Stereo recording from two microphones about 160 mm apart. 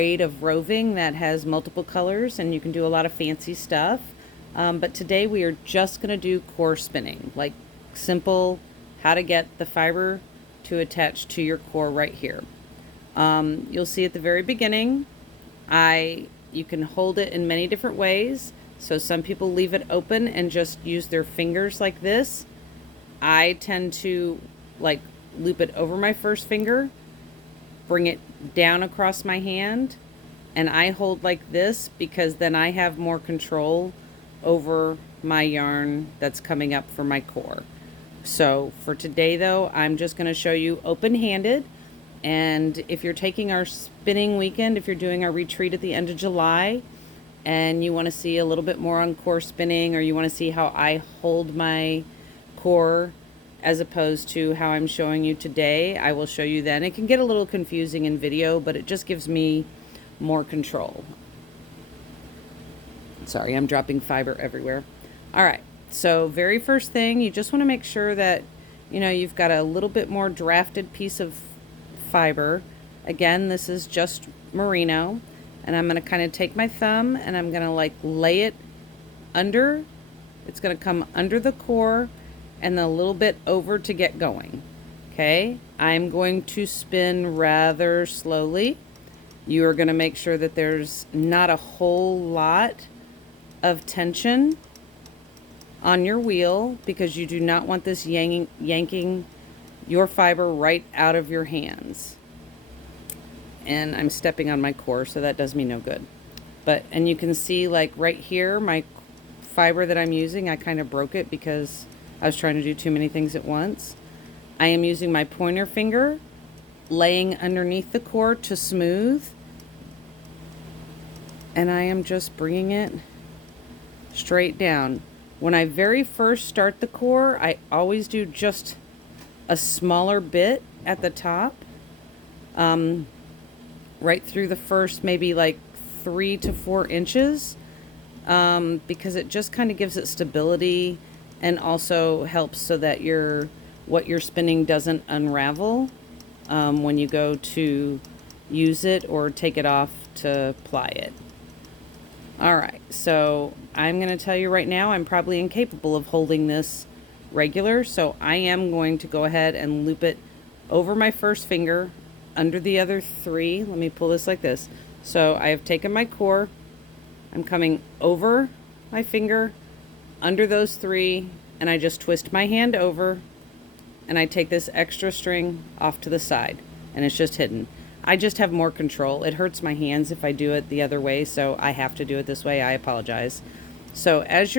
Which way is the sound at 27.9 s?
60° left (ahead or behind).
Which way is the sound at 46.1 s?
50° left (ahead or behind).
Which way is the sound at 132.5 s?
60° left (ahead or behind).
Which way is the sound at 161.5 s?
60° left (ahead or behind).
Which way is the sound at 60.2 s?
50° left (ahead or behind).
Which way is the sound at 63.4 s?
40° left (ahead or behind).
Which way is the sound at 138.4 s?
60° left (ahead or behind).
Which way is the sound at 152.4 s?
55° left (ahead or behind).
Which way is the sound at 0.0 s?
55° left (ahead or behind).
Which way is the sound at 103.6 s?
60° left (ahead or behind).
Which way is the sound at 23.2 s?
60° left (ahead or behind).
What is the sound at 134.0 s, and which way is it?
Speech, 55° left (ahead or behind).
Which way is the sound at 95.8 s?
60° left (ahead or behind).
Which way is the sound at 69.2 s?
55° left (ahead or behind).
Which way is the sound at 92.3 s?
55° left (ahead or behind).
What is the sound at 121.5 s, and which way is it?
Speech, 65° left (ahead or behind).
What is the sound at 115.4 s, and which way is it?
Speech, 50° left (ahead or behind).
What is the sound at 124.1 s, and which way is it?
Speech, 65° left (ahead or behind).